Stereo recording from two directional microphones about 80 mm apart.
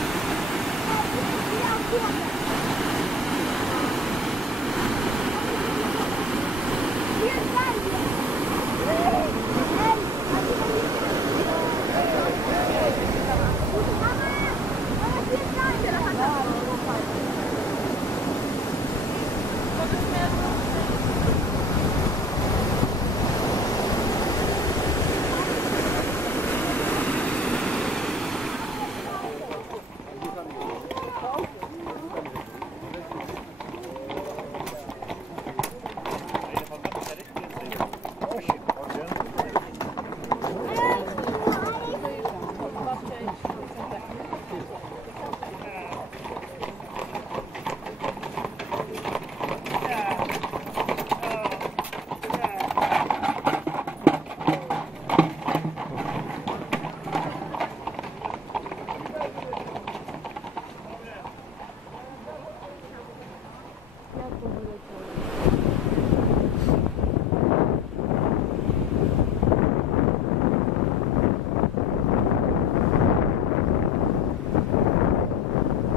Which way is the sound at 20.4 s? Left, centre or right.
Left.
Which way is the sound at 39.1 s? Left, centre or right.
Left.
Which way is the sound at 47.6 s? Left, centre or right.
Centre.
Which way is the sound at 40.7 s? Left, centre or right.
Left.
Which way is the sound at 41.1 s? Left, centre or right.
Left.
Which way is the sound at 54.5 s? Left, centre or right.
Centre.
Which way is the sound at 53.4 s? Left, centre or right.
Right.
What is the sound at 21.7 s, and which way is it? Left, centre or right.
Waves, left.